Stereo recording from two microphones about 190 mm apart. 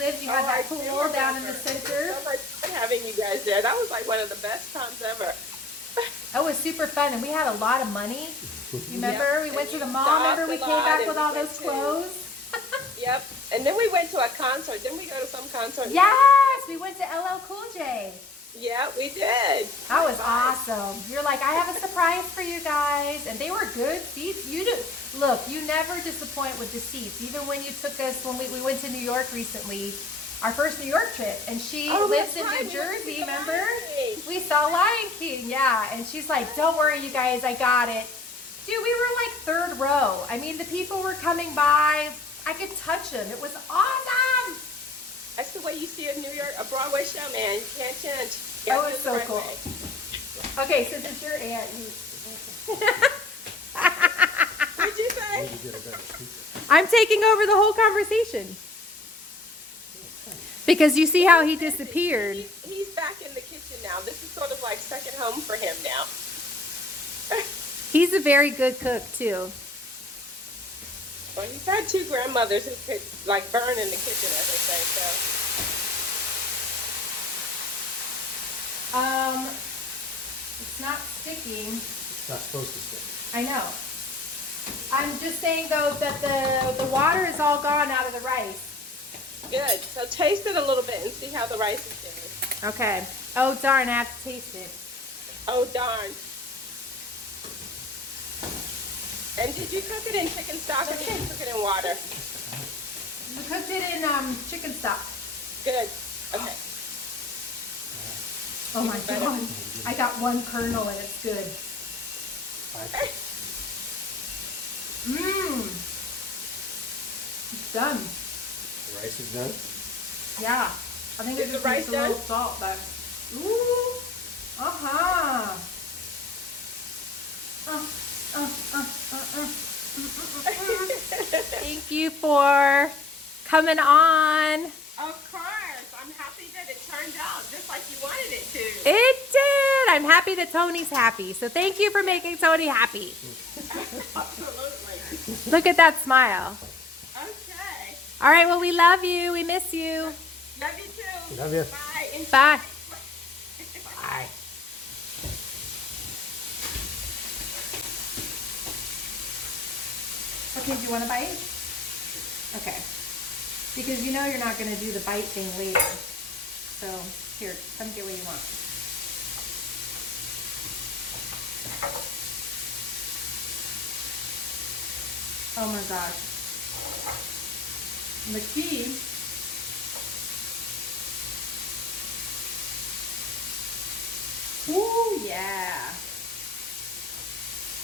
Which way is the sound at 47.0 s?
20° right (ahead or behind).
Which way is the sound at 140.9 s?
10° right (ahead or behind).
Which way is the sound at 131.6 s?
5° right (ahead or behind).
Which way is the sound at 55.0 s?
20° right (ahead or behind).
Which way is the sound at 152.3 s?
5° right (ahead or behind).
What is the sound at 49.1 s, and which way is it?
Speech, 10° left (ahead or behind).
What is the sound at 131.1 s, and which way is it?
Spray, 20° right (ahead or behind).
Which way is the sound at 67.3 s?
20° right (ahead or behind).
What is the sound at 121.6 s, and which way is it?
Speech, 20° right (ahead or behind).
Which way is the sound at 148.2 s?
10° right (ahead or behind).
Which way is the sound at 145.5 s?
10° right (ahead or behind).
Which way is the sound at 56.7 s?
Centre (ahead or behind).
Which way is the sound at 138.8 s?
5° right (ahead or behind).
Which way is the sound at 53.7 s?
10° right (ahead or behind).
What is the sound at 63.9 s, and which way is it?
Speech, 20° right (ahead or behind).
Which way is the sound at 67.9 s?
10° right (ahead or behind).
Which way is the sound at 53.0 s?
Centre (ahead or behind).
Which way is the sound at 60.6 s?
Centre (ahead or behind).